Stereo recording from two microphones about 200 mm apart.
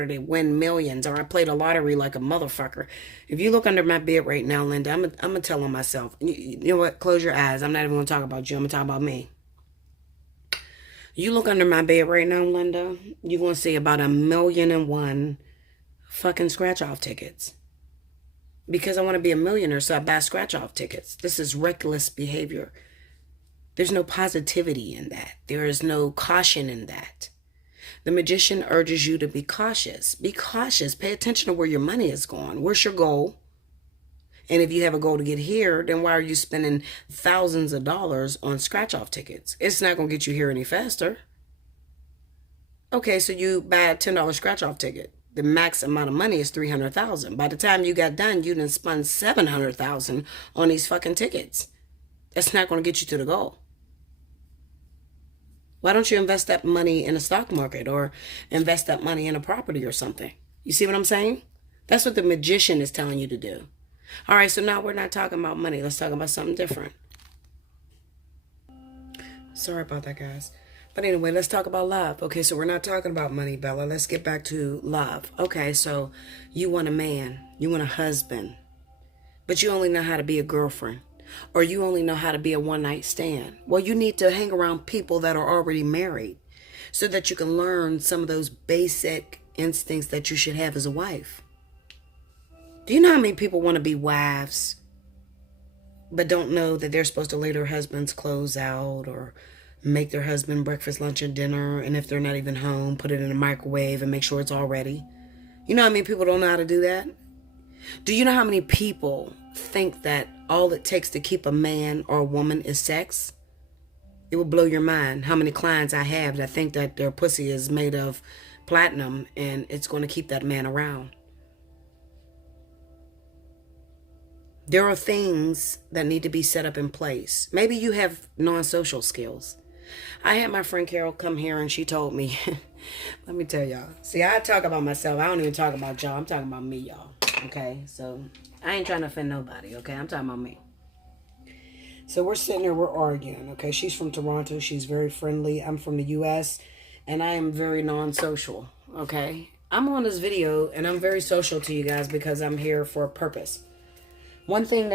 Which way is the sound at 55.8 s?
55° right (ahead or behind).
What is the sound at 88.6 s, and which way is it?
Speech, 50° right (ahead or behind).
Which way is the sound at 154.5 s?
25° right (ahead or behind).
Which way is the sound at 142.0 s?
35° right (ahead or behind).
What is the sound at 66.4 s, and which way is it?
Speech, 45° right (ahead or behind).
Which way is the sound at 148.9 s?
25° right (ahead or behind).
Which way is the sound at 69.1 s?
45° right (ahead or behind).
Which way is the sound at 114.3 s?
50° right (ahead or behind).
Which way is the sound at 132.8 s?
25° right (ahead or behind).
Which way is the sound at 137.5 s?
20° right (ahead or behind).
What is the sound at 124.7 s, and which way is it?
Speech, 50° right (ahead or behind).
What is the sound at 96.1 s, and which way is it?
Speech, 50° right (ahead or behind).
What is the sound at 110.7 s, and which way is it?
Speech, 50° right (ahead or behind).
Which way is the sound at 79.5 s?
55° right (ahead or behind).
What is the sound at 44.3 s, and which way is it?
Speech, 50° right (ahead or behind).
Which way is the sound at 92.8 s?
55° right (ahead or behind).